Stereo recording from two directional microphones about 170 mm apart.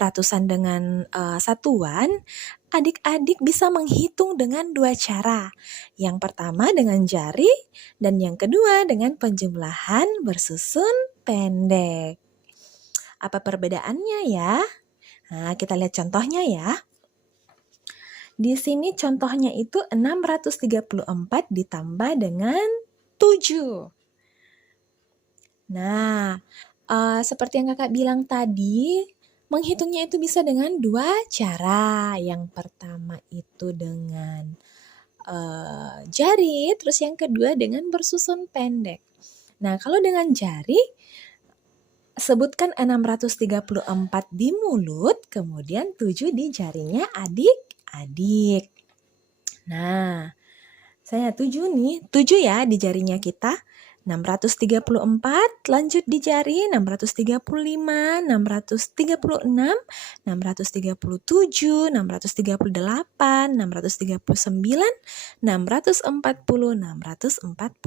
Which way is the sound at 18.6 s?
10° right (ahead or behind).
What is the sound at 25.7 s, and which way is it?
A woman's voice, 15° right (ahead or behind).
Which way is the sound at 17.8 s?
10° right (ahead or behind).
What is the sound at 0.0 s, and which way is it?
A woman's voice, 35° right (ahead or behind).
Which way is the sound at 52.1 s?
35° right (ahead or behind).